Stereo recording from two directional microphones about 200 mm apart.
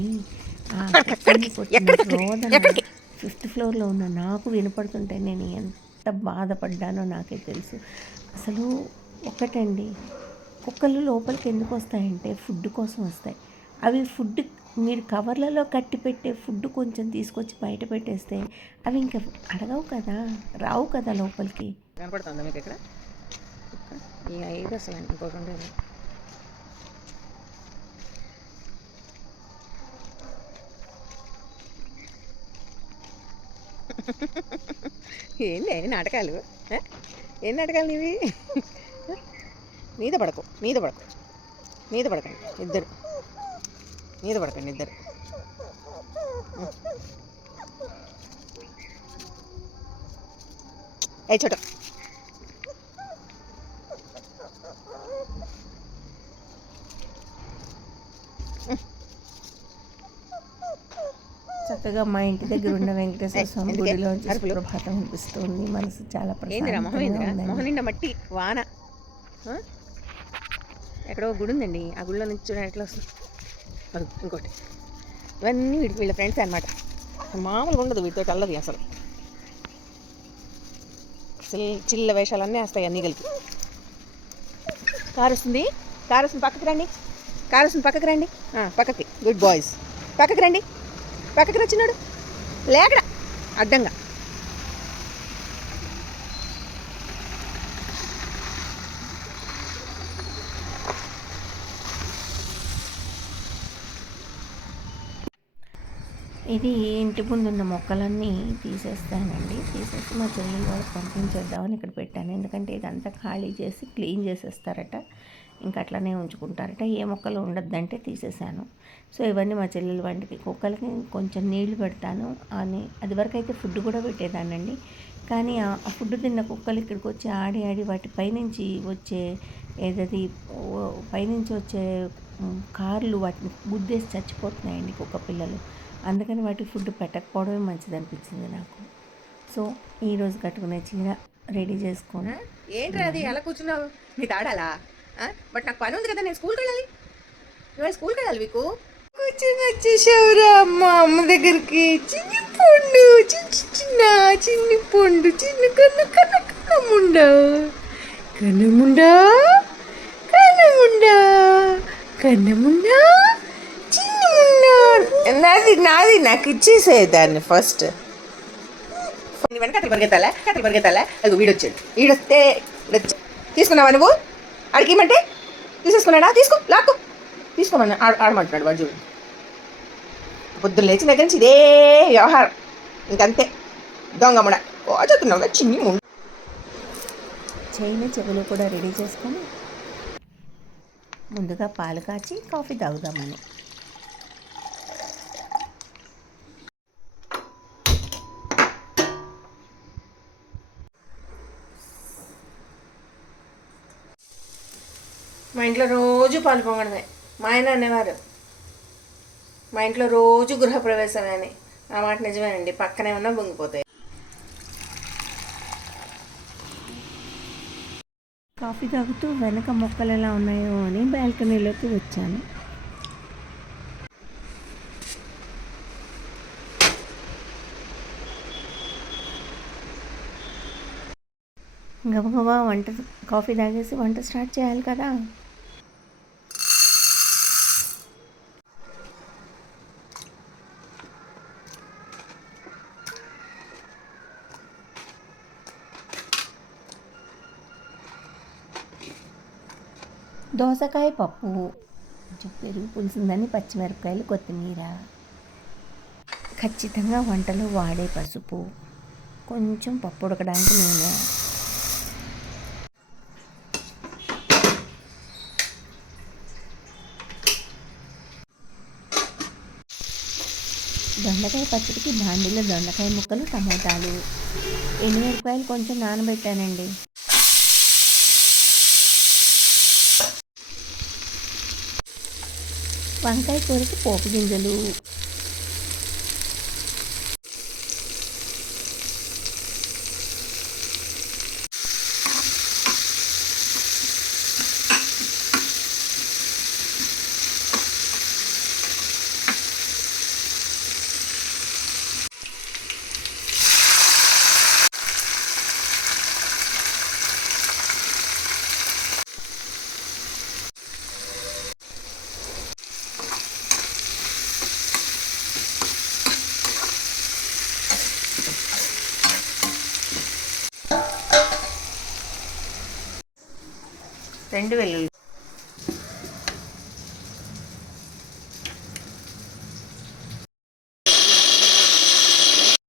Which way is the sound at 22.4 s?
10° left (ahead or behind).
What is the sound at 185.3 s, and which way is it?
Speech, centre (ahead or behind).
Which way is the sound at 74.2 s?
15° left (ahead or behind).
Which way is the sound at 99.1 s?
10° left (ahead or behind).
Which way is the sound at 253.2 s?
15° right (ahead or behind).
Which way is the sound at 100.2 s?
20° left (ahead or behind).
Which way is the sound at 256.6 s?
15° right (ahead or behind).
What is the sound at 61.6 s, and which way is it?
Speech, 15° right (ahead or behind).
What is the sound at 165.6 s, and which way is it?
A woman's voice, 10° left (ahead or behind).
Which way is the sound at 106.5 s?
5° right (ahead or behind).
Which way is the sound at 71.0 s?
Centre (ahead or behind).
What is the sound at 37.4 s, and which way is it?
Speech, 15° left (ahead or behind).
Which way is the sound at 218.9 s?
15° right (ahead or behind).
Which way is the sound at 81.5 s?
20° left (ahead or behind).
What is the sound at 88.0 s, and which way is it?
Speech, 10° left (ahead or behind).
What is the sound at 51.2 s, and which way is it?
Speech, 20° left (ahead or behind).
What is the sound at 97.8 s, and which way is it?
Vehicle, 15° left (ahead or behind).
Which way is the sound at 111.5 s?
Centre (ahead or behind).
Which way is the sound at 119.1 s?
5° right (ahead or behind).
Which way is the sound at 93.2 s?
Centre (ahead or behind).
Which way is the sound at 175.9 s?
15° left (ahead or behind).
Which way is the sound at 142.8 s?
5° right (ahead or behind).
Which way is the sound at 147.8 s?
Centre (ahead or behind).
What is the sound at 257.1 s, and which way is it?
Speech, 5° right (ahead or behind).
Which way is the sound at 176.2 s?
Centre (ahead or behind).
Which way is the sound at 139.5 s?
10° right (ahead or behind).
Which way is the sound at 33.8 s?
60° left (ahead or behind).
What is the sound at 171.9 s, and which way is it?
A woman's voice, 5° left (ahead or behind).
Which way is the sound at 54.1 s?
5° left (ahead or behind).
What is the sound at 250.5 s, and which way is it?
Speech, 20° right (ahead or behind).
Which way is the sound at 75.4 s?
15° left (ahead or behind).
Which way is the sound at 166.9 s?
15° left (ahead or behind).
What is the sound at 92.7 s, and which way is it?
Speech, 25° left (ahead or behind).